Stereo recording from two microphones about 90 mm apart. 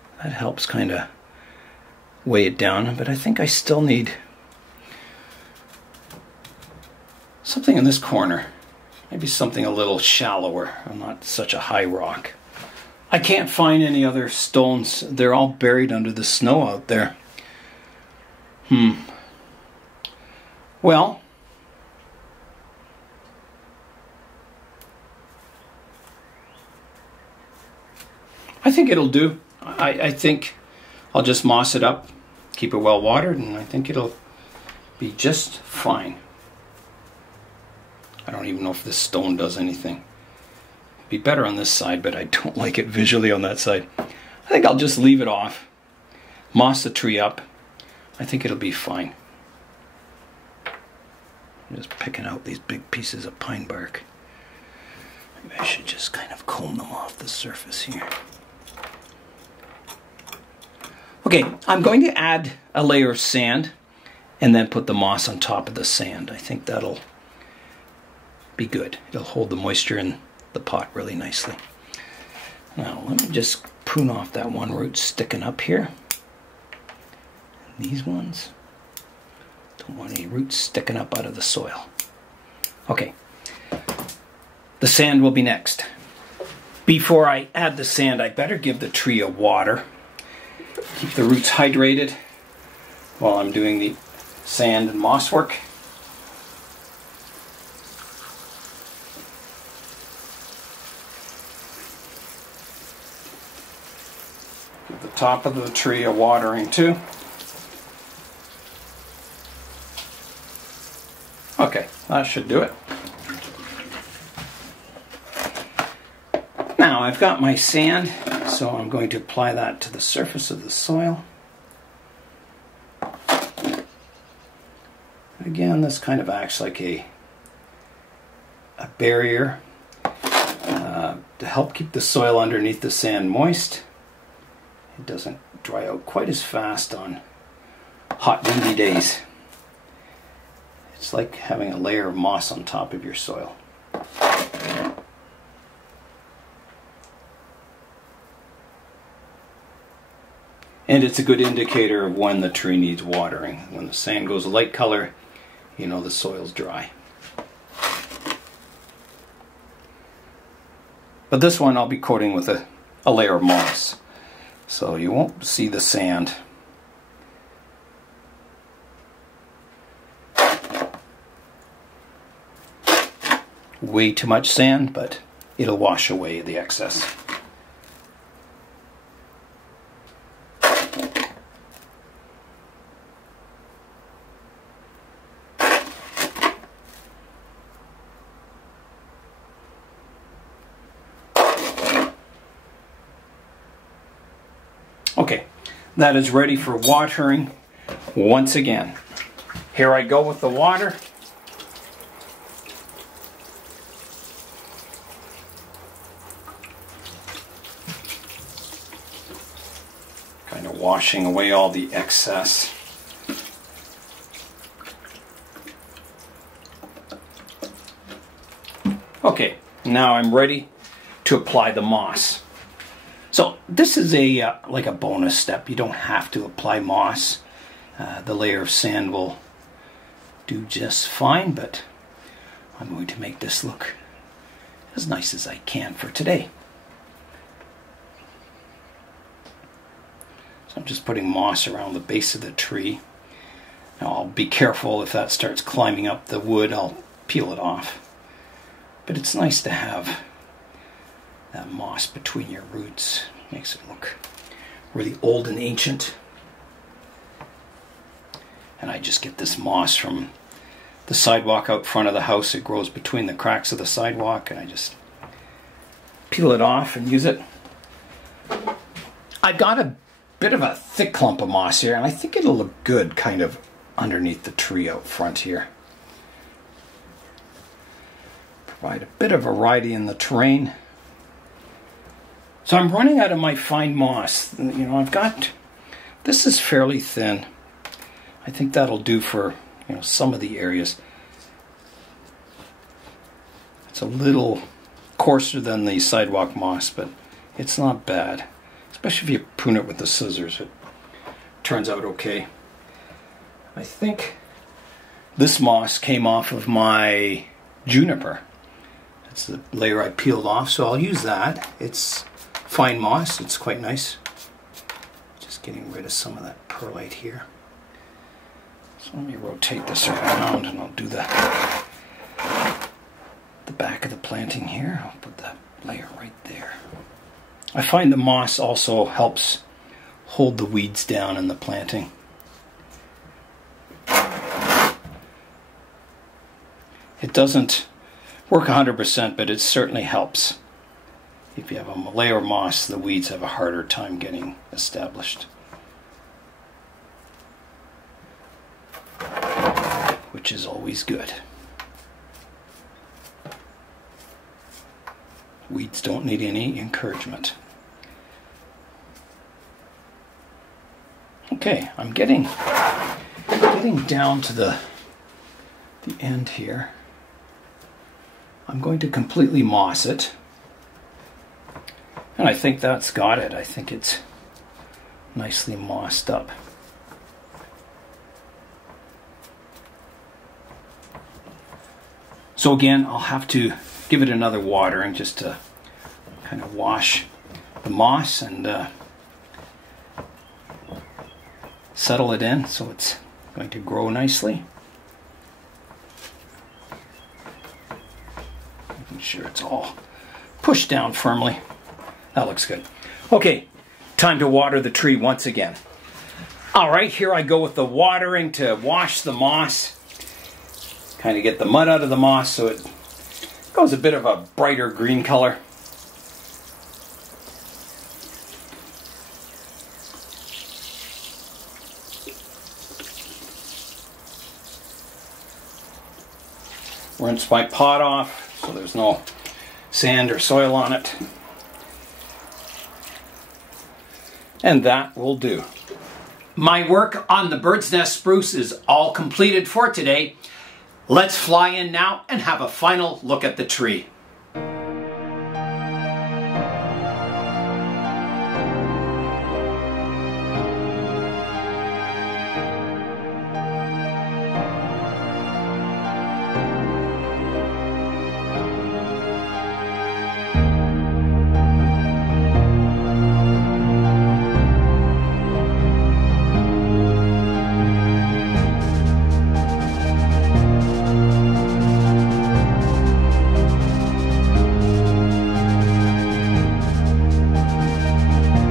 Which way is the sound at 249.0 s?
10° left (ahead or behind).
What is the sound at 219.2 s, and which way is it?
Speech, 20° left (ahead or behind).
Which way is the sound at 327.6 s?
15° left (ahead or behind).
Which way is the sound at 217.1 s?
Centre (ahead or behind).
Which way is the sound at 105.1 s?
20° left (ahead or behind).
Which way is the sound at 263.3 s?
15° left (ahead or behind).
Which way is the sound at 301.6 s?
10° left (ahead or behind).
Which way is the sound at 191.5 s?
20° left (ahead or behind).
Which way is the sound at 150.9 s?
20° left (ahead or behind).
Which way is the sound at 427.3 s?
25° left (ahead or behind).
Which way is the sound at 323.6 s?
20° left (ahead or behind).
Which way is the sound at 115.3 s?
30° left (ahead or behind).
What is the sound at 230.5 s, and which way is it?
Speech, 15° left (ahead or behind).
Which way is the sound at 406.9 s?
20° left (ahead or behind).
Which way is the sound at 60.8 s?
5° left (ahead or behind).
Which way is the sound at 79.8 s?
5° left (ahead or behind).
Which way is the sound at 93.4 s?
15° left (ahead or behind).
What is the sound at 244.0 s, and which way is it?
Speech, 15° left (ahead or behind).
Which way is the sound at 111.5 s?
20° left (ahead or behind).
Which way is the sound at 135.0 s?
15° left (ahead or behind).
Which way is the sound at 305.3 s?
20° left (ahead or behind).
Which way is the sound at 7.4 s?
10° left (ahead or behind).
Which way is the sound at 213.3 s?
15° left (ahead or behind).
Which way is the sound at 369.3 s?
35° left (ahead or behind).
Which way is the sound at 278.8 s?
40° left (ahead or behind).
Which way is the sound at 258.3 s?
15° left (ahead or behind).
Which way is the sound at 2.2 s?
10° left (ahead or behind).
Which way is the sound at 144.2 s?
15° left (ahead or behind).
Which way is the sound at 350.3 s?
15° left (ahead or behind).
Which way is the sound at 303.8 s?
5° left (ahead or behind).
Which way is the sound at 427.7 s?
10° left (ahead or behind).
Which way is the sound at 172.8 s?
15° left (ahead or behind).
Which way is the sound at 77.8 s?
10° left (ahead or behind).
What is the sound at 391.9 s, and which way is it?
Speech, 15° left (ahead or behind).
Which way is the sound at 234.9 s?
10° left (ahead or behind).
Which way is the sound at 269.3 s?
45° left (ahead or behind).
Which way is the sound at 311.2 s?
Centre (ahead or behind).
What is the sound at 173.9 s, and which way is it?
Speech, 15° left (ahead or behind).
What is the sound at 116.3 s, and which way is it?
Speech, 20° left (ahead or behind).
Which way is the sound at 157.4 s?
25° left (ahead or behind).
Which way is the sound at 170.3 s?
20° left (ahead or behind).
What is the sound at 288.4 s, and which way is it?
Speech, 15° left (ahead or behind).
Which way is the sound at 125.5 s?
15° left (ahead or behind).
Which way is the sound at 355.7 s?
15° left (ahead or behind).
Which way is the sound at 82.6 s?
10° left (ahead or behind).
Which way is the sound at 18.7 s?
5° left (ahead or behind).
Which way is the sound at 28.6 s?
15° left (ahead or behind).